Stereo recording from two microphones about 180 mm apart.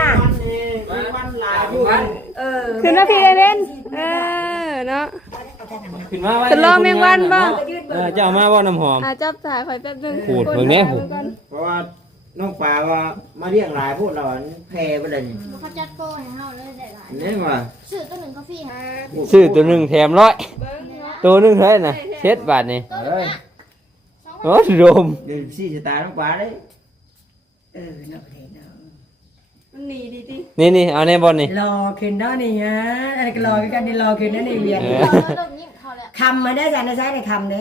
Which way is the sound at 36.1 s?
75° left (ahead or behind).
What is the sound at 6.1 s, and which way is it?
A woman's voice, 15° right (ahead or behind).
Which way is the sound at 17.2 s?
60° right (ahead or behind).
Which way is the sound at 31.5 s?
90° left.